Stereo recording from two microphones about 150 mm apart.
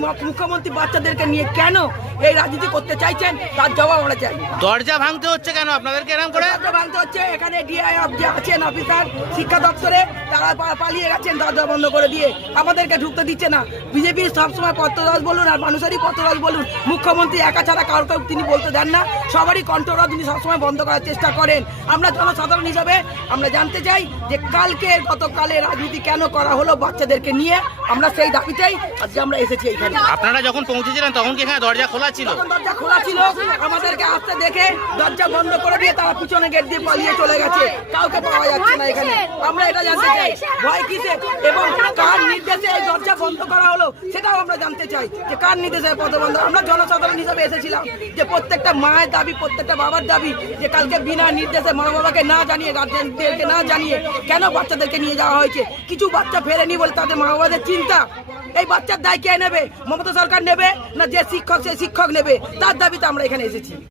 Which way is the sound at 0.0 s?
50° left (ahead or behind).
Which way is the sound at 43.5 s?
50° left (ahead or behind).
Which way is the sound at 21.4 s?
45° left (ahead or behind).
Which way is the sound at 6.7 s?
50° left (ahead or behind).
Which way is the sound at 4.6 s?
5° right (ahead or behind).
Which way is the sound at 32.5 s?
45° left (ahead or behind).